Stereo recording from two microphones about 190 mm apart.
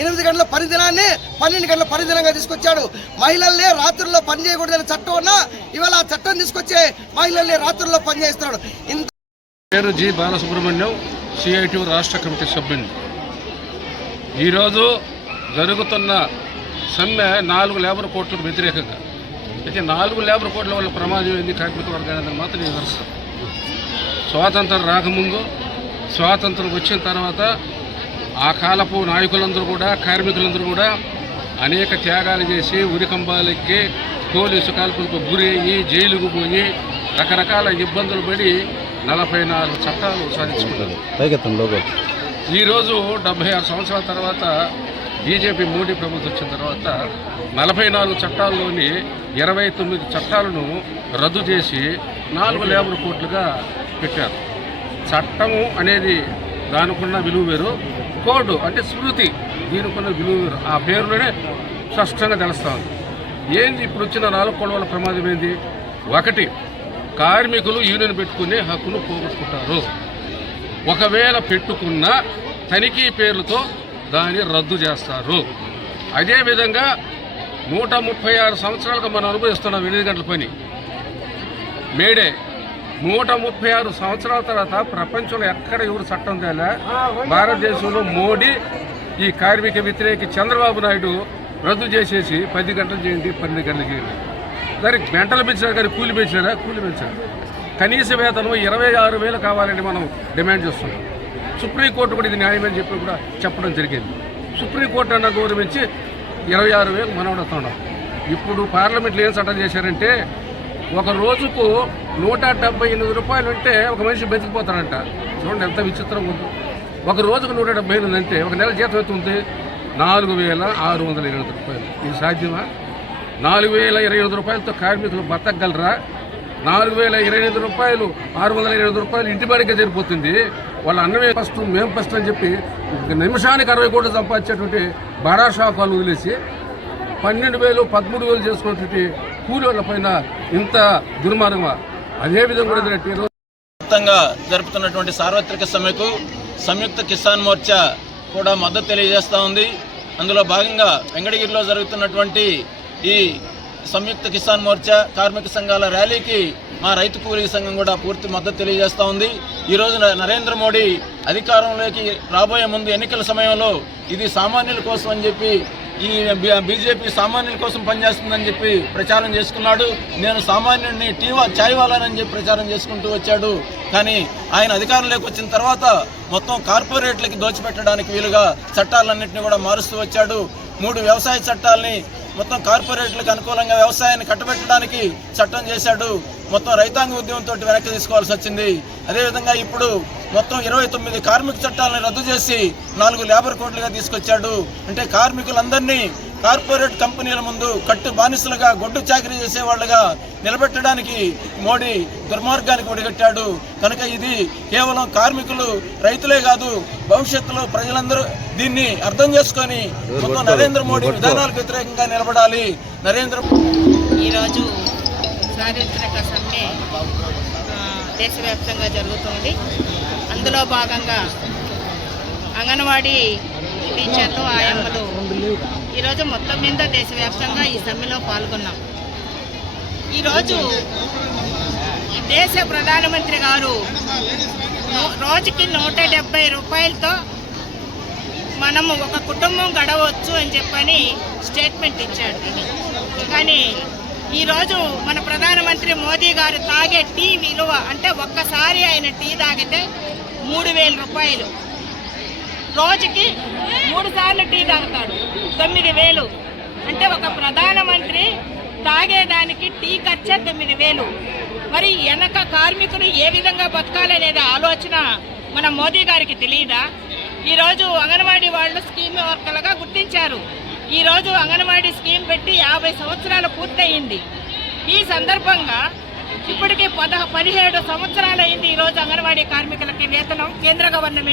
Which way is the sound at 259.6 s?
45° right (ahead or behind).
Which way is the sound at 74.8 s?
5° right (ahead or behind).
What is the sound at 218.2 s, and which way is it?
A man's voice, 5° right (ahead or behind).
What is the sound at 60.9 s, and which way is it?
A man's voice, 10° right (ahead or behind).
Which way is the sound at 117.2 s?
15° right (ahead or behind).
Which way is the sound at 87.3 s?
10° right (ahead or behind).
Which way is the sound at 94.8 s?
15° right (ahead or behind).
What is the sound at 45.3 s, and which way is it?
Speech, 10° right (ahead or behind).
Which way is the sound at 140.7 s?
15° right (ahead or behind).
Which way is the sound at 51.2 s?
10° right (ahead or behind).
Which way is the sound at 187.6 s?
5° right (ahead or behind).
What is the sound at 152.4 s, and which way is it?
A man's voice, 45° right (ahead or behind).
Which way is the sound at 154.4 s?
10° right (ahead or behind).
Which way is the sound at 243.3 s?
Centre (ahead or behind).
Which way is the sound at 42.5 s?
5° right (ahead or behind).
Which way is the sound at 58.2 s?
10° right (ahead or behind).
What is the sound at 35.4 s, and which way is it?
Speech, 10° right (ahead or behind).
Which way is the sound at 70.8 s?
10° right (ahead or behind).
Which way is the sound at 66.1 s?
10° right (ahead or behind).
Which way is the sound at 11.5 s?
Centre (ahead or behind).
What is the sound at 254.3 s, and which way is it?
Speech, 10° right (ahead or behind).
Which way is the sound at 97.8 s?
15° right (ahead or behind).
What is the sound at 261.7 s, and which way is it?
Speech, 15° right (ahead or behind).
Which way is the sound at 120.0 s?
15° right (ahead or behind).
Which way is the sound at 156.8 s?
5° right (ahead or behind).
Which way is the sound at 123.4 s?
15° right (ahead or behind).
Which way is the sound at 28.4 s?
5° right (ahead or behind).